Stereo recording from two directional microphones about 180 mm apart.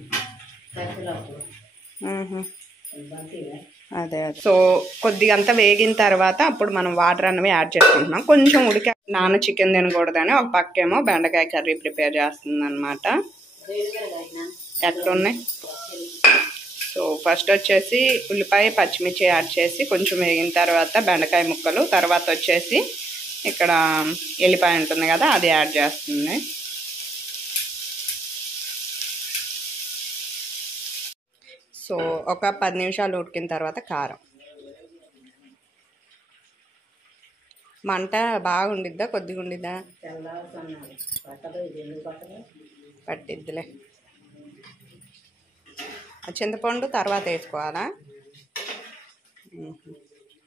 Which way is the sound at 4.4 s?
5° right (ahead or behind).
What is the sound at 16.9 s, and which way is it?
Speech, 5° right (ahead or behind).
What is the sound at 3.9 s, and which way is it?
Speech, 20° left (ahead or behind).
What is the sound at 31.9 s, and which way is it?
Speech, centre (ahead or behind).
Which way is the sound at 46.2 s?
5° left (ahead or behind).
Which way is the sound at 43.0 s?
10° left (ahead or behind).